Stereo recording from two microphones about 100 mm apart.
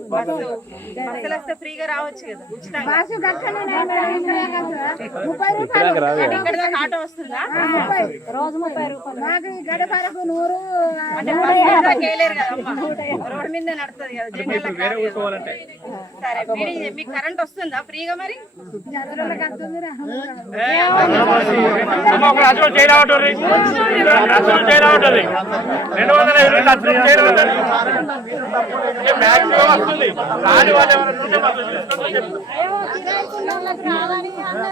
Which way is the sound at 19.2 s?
35° left (ahead or behind).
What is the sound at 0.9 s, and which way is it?
Speech, 25° left (ahead or behind).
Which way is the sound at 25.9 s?
10° right (ahead or behind).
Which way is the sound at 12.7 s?
35° left (ahead or behind).